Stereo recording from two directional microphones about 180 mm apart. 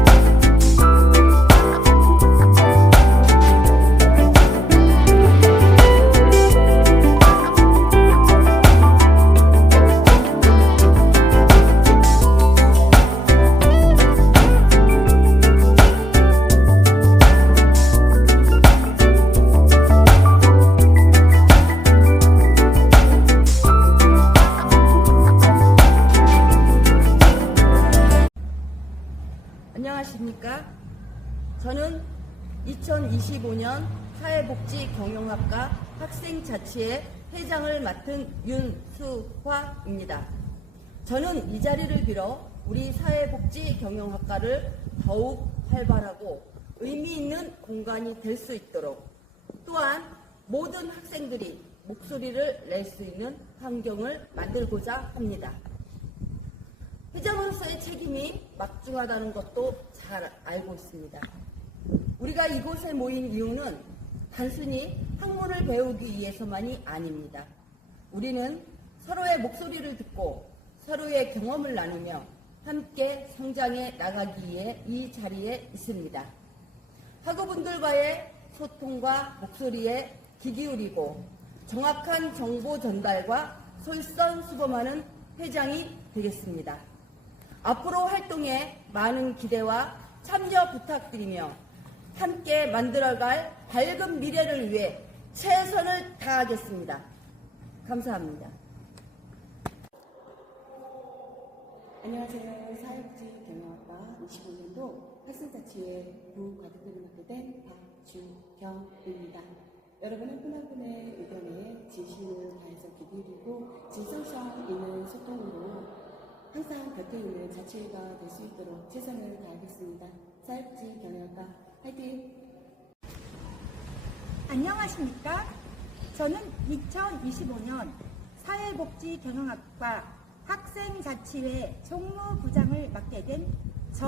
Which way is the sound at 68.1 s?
15° right (ahead or behind).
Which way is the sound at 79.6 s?
20° right (ahead or behind).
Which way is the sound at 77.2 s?
20° right (ahead or behind).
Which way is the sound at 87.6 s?
15° right (ahead or behind).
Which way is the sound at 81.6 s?
20° right (ahead or behind).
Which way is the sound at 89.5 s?
15° right (ahead or behind).